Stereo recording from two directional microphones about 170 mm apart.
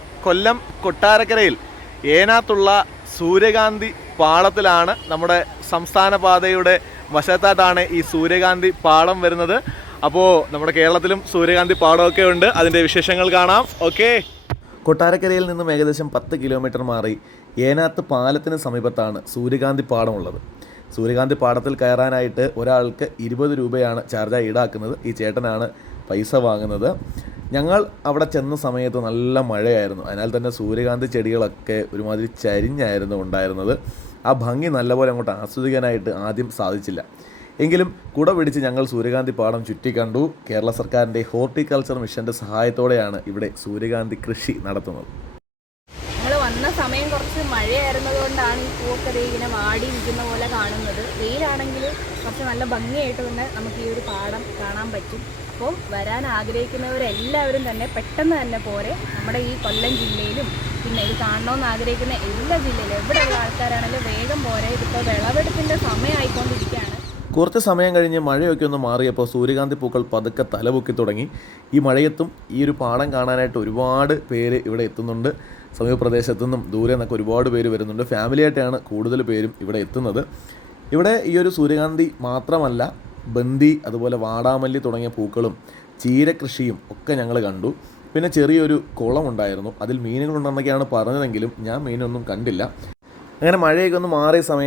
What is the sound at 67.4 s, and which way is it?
Speech, 25° left (ahead or behind).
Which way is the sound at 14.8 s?
25° left (ahead or behind).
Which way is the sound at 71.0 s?
20° left (ahead or behind).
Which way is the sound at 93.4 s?
10° left (ahead or behind).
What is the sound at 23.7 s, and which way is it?
Speech, 20° left (ahead or behind).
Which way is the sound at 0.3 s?
10° right (ahead or behind).